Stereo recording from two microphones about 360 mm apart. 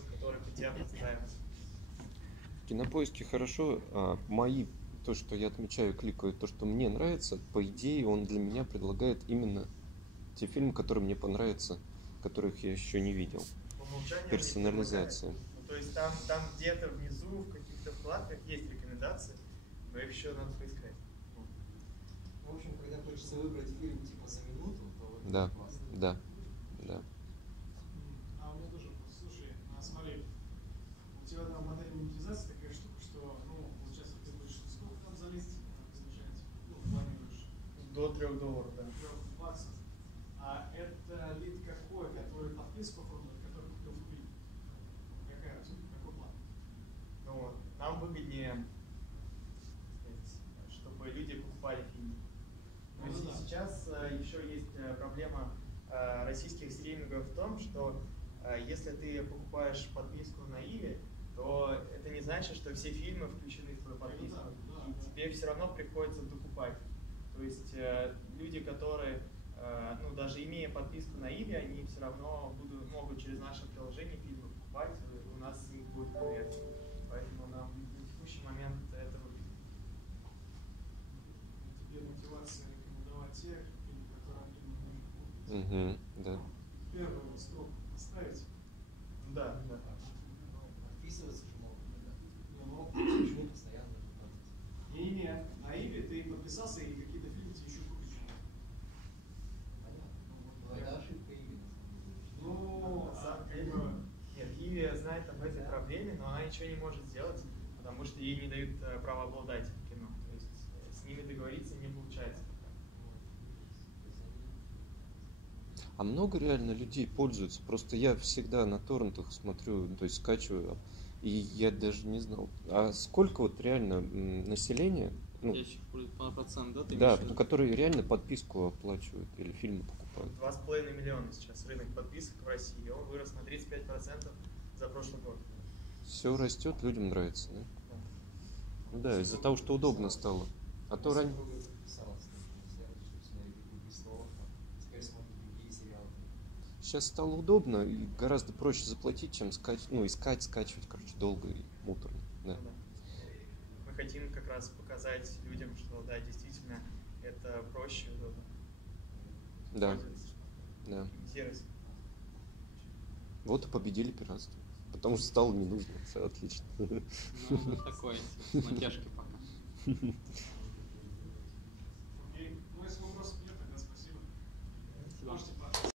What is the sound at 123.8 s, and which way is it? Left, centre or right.
Speech, right.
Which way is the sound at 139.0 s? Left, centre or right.
Centre.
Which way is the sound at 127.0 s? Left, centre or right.
Centre.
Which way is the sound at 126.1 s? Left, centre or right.
Right.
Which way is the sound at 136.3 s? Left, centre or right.
Centre.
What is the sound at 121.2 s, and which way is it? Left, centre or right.
Speech, centre.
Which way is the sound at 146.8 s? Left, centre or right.
Centre.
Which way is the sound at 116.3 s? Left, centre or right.
Centre.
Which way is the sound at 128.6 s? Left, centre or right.
Right.